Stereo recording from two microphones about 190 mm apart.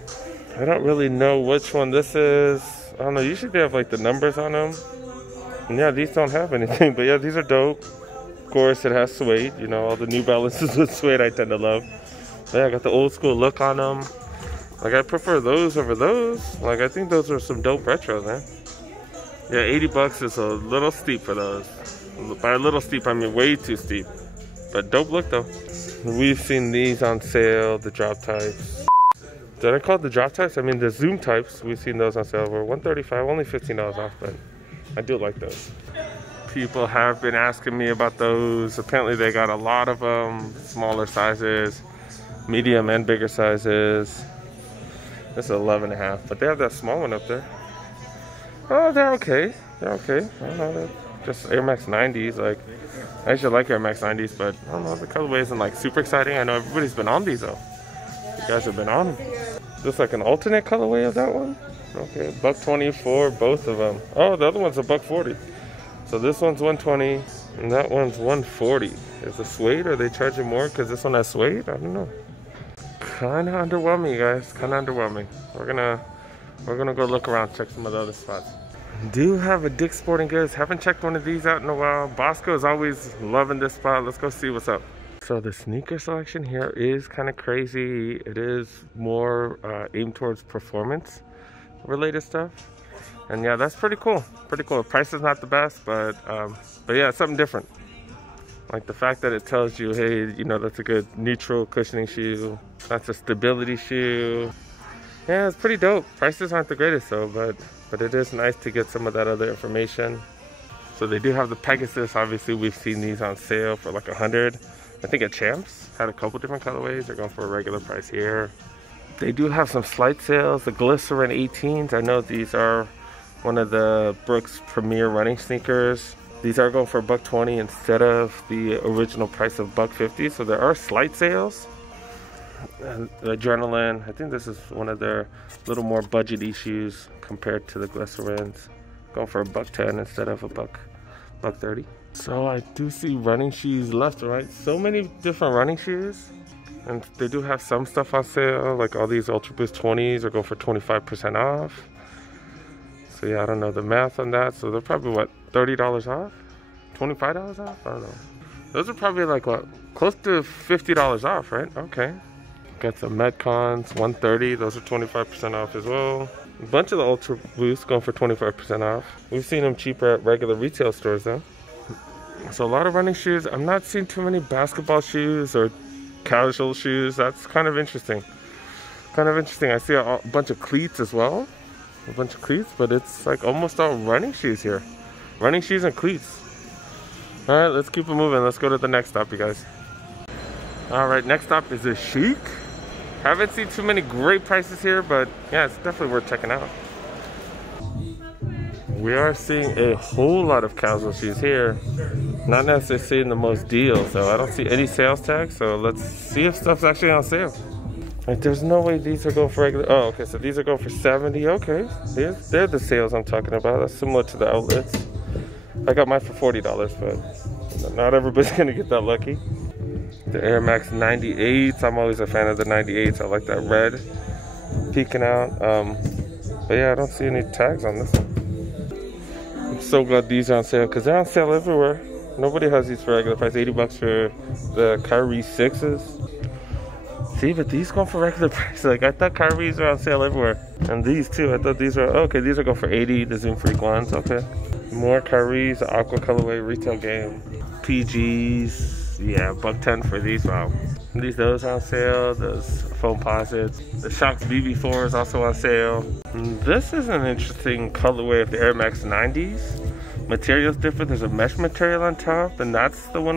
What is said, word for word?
I don't really know which one this is. I don't know, usually they have like the numbers on them. And yeah, these don't have anything, but yeah, these are dope. Of course, it has suede. You know, all the New Balances with suede I tend to love. But yeah, I got the old school look on them. Like, I prefer those over those. Like, I think those are some dope retros, man. Yeah, eighty bucks is a little steep for those. By a little steep, I mean way too steep. But dope look, though. We've seen these on sale, the drop types. Did I call it the drop types? I mean, the zoom types. We've seen those on sale for one thirty-five, only fifteen dollars off, but I do like those. People have been asking me about those. Apparently, they got a lot of them, smaller sizes, medium and bigger sizes. This is eleven and a half, but they have that small one up there. Oh, they're okay. They're okay. I don't know. They're just Air Max nineties. Like, I actually like Air Max nineties, but I don't know. The colorway isn't like super exciting. I know everybody's been on these though. You guys have been on them. Looks like an alternate colorway of that one. Okay, buck twenty-four, both of them. Oh, the other one's a buck forty. So this one's one twenty, and that one's one forty. Is it suede? Are they charging more because this one has suede? I don't know. Kind of underwhelming, guys. Kind of underwhelming. We're gonna, we're gonna go look around, check some of the other spots. Do have a Dick's Sporting Goods. Haven't checked one of these out in a while. Bosco is always loving this spot. Let's go see what's up. So the sneaker selection here is kind of crazy. It is more uh, aimed towards performance related stuff. And yeah, that's pretty cool. Pretty cool. The price is not the best, but um, but yeah, it's something different. Like the fact that it tells you, hey, you know, that's a good neutral cushioning shoe. That's a stability shoe. Yeah, it's pretty dope. Prices aren't the greatest though, but but it is nice to get some of that other information. So they do have the Pegasus. Obviously, we've seen these on sale for like a hundred. I think at Champs had a couple different colorways. They're going for a regular price here. They do have some slight sales. The Glycerin eighteens. I know these are one of the Brooks premier running sneakers. These are going for a buck twenty instead of the original price of buck fifty. So there are slight sales. And the Adrenaline. I think this is one of their little more budget-y shoes compared to the Glycerins. Going for a buck ten instead of a buck buck thirty. So I do see running shoes left and right. So many different running shoes. And they do have some stuff on sale. Like all these Ultra Boost twenties are going for twenty-five percent off. So yeah, I don't know the math on that. So they're probably what, thirty dollars off? twenty-five dollars off? I don't know. Those are probably like what, close to fifty dollars off, right? Okay. Got some Metcons, one thirty. Those are twenty-five percent off as well. A bunch of the Ultra Boosts going for twenty-five percent off. We've seen them cheaper at regular retail stores though. So a lot of running shoes. I'm not seeing too many basketball shoes or casual shoes. That's kind of interesting. Kind of interesting. I see a, a bunch of cleats as well. A bunch of cleats, but it's like almost all running shoes here. Running shoes and cleats. All right, let's keep it moving. Let's go to the next stop, you guys. All right, next stop is a Chic. Haven't seen too many great prices here, but yeah, it's definitely worth checking out. We are seeing a whole lot of casual shoes here. Not necessarily seeing the most deals, so I don't see any sales tags. So let's see if stuff's actually on sale. Like, there's no way these are going for regular. Oh, okay, so these are going for seventy. Okay, they're, they're the sales I'm talking about. That's similar to the outlets. I got mine for forty dollars, but not everybody's gonna get that lucky. The Air Max ninety-eights. I'm always a fan of the ninety-eights. I like that red peeking out. Um, but yeah, I don't see any tags on this one. I'm so glad these are on sale because they're on sale everywhere. Nobody has these for regular price. eighty bucks for the Kyrie sixes. See, but these go for regular price. Like, I thought Kyries are on sale everywhere. And these too. I thought these were, okay, these are going for eighty, the Zoom Freak ones. Okay. More Kyries, Aqua Colorway, retail game. P Gs. Yeah, buck ten for these. Wow. These, those are on sale. Those foam posits. The Shox B B four is also on sale. And this is an interesting colorway of the Air Max nineties. Material's different. There's a mesh material on top, and that's the one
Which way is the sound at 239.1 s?
Centre (ahead or behind).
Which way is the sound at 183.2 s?
10° left (ahead or behind).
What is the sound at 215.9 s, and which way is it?
Speech, 5° right (ahead or behind).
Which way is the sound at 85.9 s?
10° right (ahead or behind).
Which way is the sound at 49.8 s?
Centre (ahead or behind).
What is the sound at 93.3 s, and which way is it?
Speech, 5° left (ahead or behind).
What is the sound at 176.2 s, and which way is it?
Speech, 5° left (ahead or behind).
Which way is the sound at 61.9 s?
Centre (ahead or behind).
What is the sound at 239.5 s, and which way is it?
Speech, centre (ahead or behind).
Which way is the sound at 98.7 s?
Centre (ahead or behind).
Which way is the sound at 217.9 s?
15° right (ahead or behind).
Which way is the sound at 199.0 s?
15° left (ahead or behind).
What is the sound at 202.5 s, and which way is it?
Speech, 30° left (ahead or behind).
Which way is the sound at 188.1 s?
5° left (ahead or behind).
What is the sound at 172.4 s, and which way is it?
Speech, 5° left (ahead or behind).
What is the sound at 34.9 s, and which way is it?
Speech, 15° right (ahead or behind).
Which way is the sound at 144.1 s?
45° left (ahead or behind).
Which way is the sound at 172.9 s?
15° right (ahead or behind).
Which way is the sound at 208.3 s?
Centre (ahead or behind).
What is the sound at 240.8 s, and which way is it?
Speech, 10° right (ahead or behind).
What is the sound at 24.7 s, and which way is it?
Speech, centre (ahead or behind).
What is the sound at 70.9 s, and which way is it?
Speech, 25° left (ahead or behind).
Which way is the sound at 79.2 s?
10° right (ahead or behind).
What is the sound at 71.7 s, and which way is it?
Speech, centre (ahead or behind).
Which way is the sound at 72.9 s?
Centre (ahead or behind).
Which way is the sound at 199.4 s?
30° left (ahead or behind).